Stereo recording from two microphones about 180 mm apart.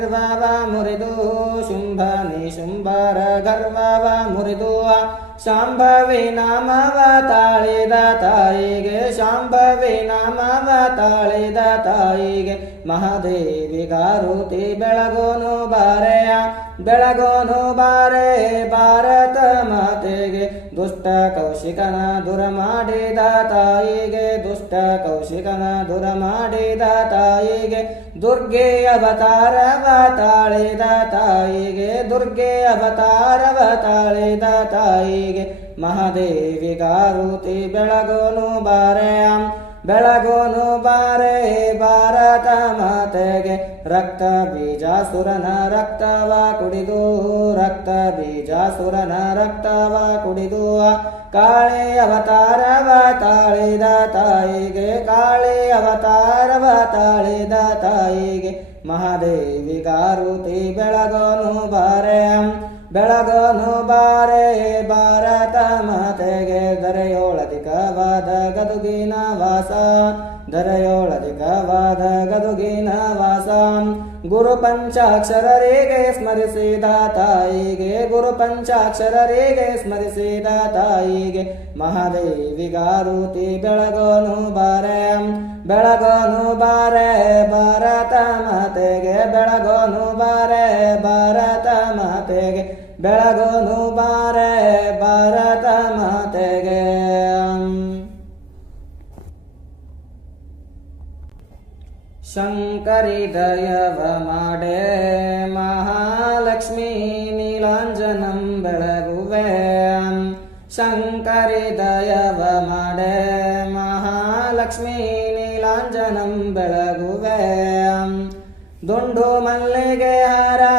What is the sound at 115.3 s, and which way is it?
Music, 35° right (ahead or behind).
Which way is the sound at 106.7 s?
35° right (ahead or behind).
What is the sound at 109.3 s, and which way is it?
Mantra, 35° right (ahead or behind).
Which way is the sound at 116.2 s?
30° right (ahead or behind).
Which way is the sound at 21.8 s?
40° right (ahead or behind).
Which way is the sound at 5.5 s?
35° right (ahead or behind).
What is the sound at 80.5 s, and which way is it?
Mantra, 35° right (ahead or behind).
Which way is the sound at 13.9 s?
35° right (ahead or behind).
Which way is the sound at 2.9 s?
35° right (ahead or behind).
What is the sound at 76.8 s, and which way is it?
Mantra, 35° right (ahead or behind).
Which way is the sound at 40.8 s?
30° right (ahead or behind).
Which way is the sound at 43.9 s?
35° right (ahead or behind).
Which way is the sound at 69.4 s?
35° right (ahead or behind).